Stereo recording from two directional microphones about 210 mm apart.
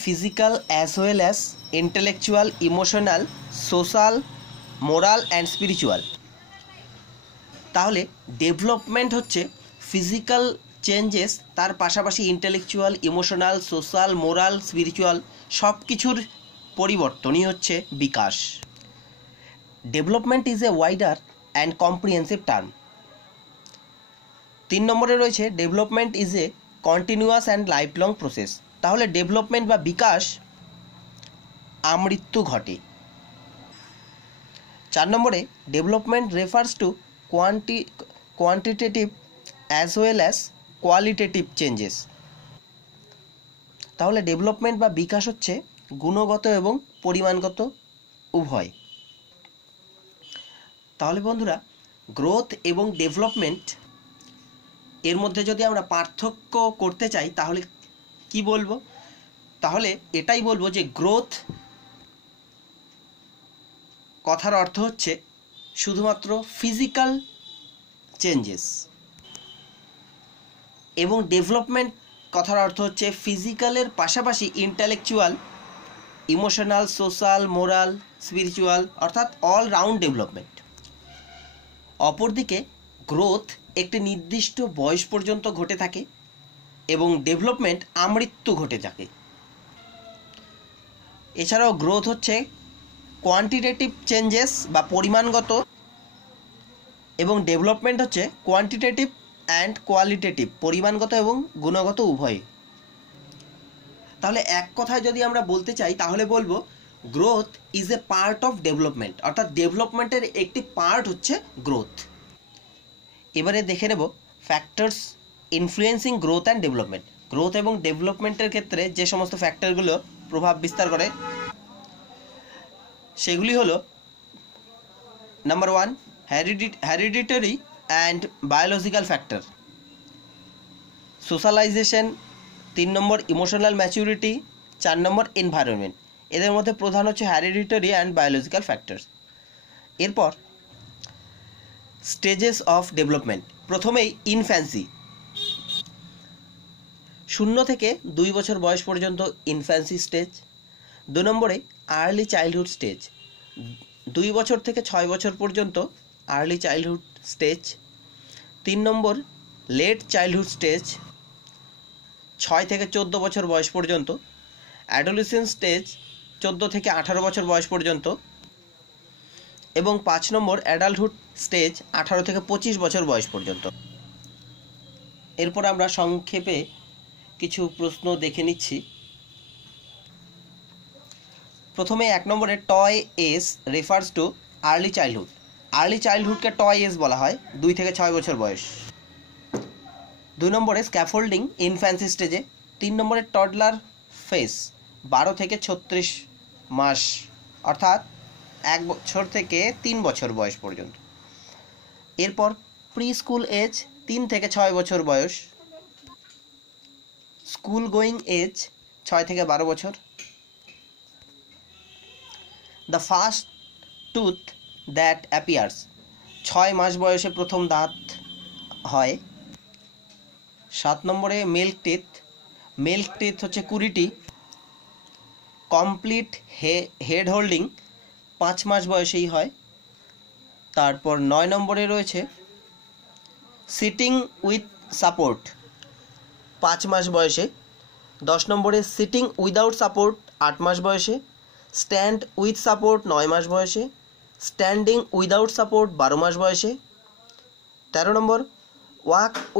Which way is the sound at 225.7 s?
25° left (ahead or behind).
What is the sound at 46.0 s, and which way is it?
Speech, 35° left (ahead or behind).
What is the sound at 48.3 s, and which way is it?
Speech, 30° left (ahead or behind).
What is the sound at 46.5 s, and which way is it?
Speech, 20° left (ahead or behind).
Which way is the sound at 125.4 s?
30° left (ahead or behind).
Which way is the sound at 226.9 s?
25° left (ahead or behind).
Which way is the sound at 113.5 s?
25° left (ahead or behind).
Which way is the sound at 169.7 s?
25° left (ahead or behind).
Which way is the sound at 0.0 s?
25° left (ahead or behind).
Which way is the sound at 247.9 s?
20° left (ahead or behind).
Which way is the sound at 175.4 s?
35° left (ahead or behind).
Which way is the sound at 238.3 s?
35° left (ahead or behind).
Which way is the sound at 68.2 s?
30° left (ahead or behind).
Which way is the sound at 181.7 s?
25° left (ahead or behind).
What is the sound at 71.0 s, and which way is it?
Speech, 30° left (ahead or behind).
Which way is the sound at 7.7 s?
30° left (ahead or behind).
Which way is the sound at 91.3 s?
25° left (ahead or behind).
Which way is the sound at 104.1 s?
35° left (ahead or behind).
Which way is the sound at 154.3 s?
30° left (ahead or behind).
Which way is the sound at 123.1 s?
30° left (ahead or behind).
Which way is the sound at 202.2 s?
25° left (ahead or behind).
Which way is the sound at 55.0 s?
30° left (ahead or behind).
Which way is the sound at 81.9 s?
30° left (ahead or behind).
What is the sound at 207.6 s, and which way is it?
Speech, 25° left (ahead or behind).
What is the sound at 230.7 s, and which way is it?
Speech, 25° left (ahead or behind).